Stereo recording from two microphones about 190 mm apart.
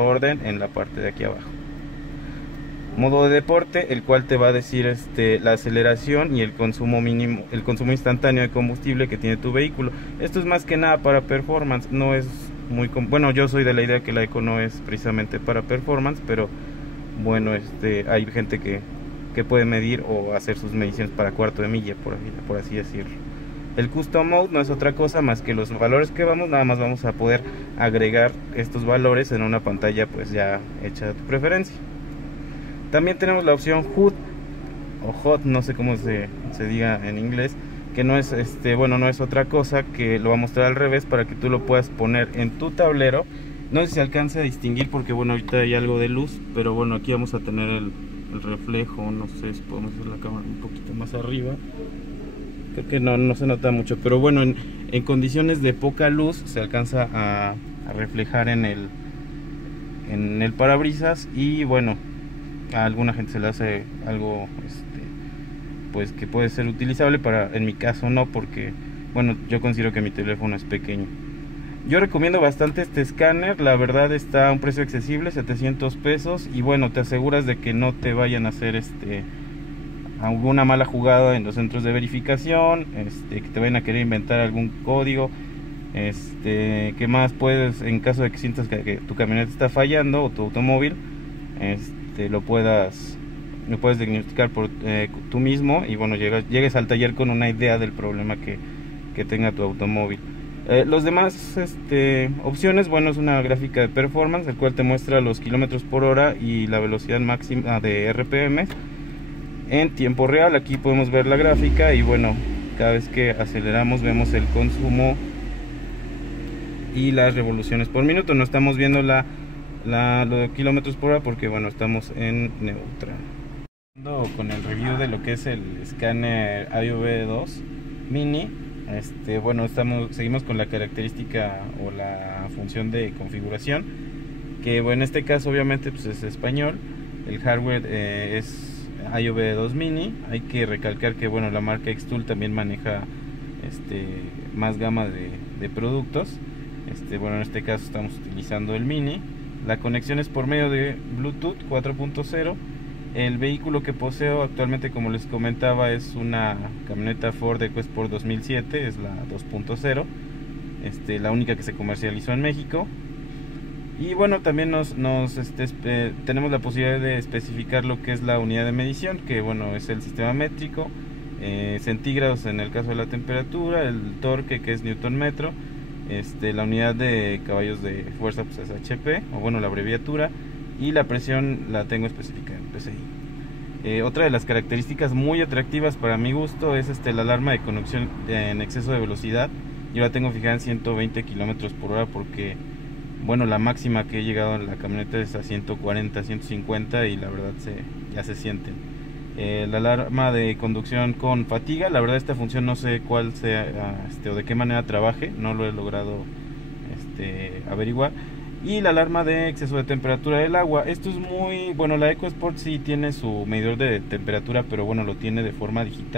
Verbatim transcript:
orden en la parte de aquí abajo. Modo de deporte, el cual te va a decir este, la aceleración y el consumo mínimo, el consumo instantáneo de combustible que tiene tu vehículo. Esto es más que nada para performance, no es muy... Bueno, yo soy de la idea que la Eco no es precisamente para performance, pero bueno, este, hay gente que, que puede medir o hacer sus mediciones para cuarto de milla, por, por así decirlo. El Custom Mode no es otra cosa más que los valores que vamos, nada más vamos a poder agregar estos valores en una pantalla pues ya hecha de tu preferencia. También tenemos la opción H U D o H O D, no sé cómo se, se diga en inglés, que no es este bueno no es otra cosa que lo va a mostrar al revés para que tú lo puedas poner en tu tablero. No sé si se alcanza a distinguir porque bueno, ahorita hay algo de luz, pero bueno, aquí vamos a tener el, el reflejo, no sé si podemos hacer la cámara un poquito más arriba. Creo que no, no se nota mucho, pero bueno, en, en condiciones de poca luz se alcanza a, a reflejar en el, en el parabrisas y bueno, a alguna gente se le hace algo este, pues que puede ser utilizable, para en mi caso no, porque bueno, yo considero que mi teléfono es pequeño. Yo recomiendo bastante este escáner, la verdad está a un precio accesible, setecientos pesos, y bueno, te aseguras de que no te vayan a hacer este alguna mala jugada en los centros de verificación, este, que te vayan a querer inventar algún código. Este, ¿qué más puedes, en caso de que sientas que, que tu camioneta está fallando o tu automóvil, este, lo puedas lo puedes diagnosticar por eh, tú mismo y bueno, llegas, llegues al taller con una idea del problema que, que tenga tu automóvil. Eh, los demás este, opciones, bueno, es una gráfica de performance, el cual te muestra los kilómetros por hora y la velocidad máxima de R P M en tiempo real. Aquí podemos ver la gráfica y bueno, cada vez que aceleramos vemos el consumo y las revoluciones por minuto. No estamos viendo la, la, los kilómetros por hora porque bueno, estamos en neutral. Con el review de lo que es el escáner I O V dos mini, este, bueno, estamos, seguimos con la característica o la función de configuración, que bueno, en este caso obviamente pues es español. El hardware eh, es I O V dos mini. Hay que recalcar que bueno, la marca Xtool también maneja este, más gama de, de productos. Este, bueno, en este caso estamos utilizando el mini. La conexión es por medio de Bluetooth cuatro punto cero. El vehículo que poseo actualmente, como les comentaba, es una camioneta Ford EcoSport dos mil siete, es la dos punto cero, este, la única que se comercializó en México. Y bueno, también nos, nos este, eh, tenemos la posibilidad de especificar lo que es la unidad de medición, que bueno, es el sistema métrico, eh, centígrados en el caso de la temperatura, el torque que es newton metro, este, la unidad de caballos de fuerza pues es H P, o bueno, la abreviatura, y la presión la tengo especificada en P S I. Eh, otra de las características muy atractivas para mi gusto es este, la alarma de conducción en exceso de velocidad. Yo la tengo fijada en ciento veinte kilómetros por hora porque bueno, la máxima que he llegado en la camioneta es a ciento cuarenta, ciento cincuenta y la verdad se, ya se sienten. Eh, la alarma de conducción con fatiga, la verdad esta función no sé cuál sea este, o de qué manera trabaje, no lo he logrado este, averiguar. Y la alarma de exceso de temperatura del agua, esto es muy bueno, la EcoSport sí tiene su medidor de temperatura, pero bueno, lo tiene de forma digital.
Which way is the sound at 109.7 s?
55° left (ahead or behind).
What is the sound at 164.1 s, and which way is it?
A man's voice, 45° left (ahead or behind).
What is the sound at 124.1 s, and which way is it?
Speech, 45° left (ahead or behind).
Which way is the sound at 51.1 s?
30° left (ahead or behind).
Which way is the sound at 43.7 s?
60° left (ahead or behind).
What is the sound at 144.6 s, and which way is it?
Speech, 45° left (ahead or behind).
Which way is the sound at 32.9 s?
55° left (ahead or behind).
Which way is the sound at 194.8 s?
40° left (ahead or behind).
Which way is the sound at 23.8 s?
55° left (ahead or behind).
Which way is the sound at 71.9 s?
55° left (ahead or behind).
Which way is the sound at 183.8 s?
35° left (ahead or behind).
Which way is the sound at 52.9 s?
30° left (ahead or behind).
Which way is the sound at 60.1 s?
55° left (ahead or behind).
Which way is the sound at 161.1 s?
45° left (ahead or behind).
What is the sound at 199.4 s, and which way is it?
Speech, 35° left (ahead or behind).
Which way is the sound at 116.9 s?
60° left (ahead or behind).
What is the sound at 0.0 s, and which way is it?
Speech, 50° left (ahead or behind).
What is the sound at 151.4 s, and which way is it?
A man's voice, 40° left (ahead or behind).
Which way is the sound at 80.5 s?
55° left (ahead or behind).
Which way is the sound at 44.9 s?
40° left (ahead or behind).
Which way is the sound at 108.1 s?
60° left (ahead or behind).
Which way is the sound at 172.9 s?
40° left (ahead or behind).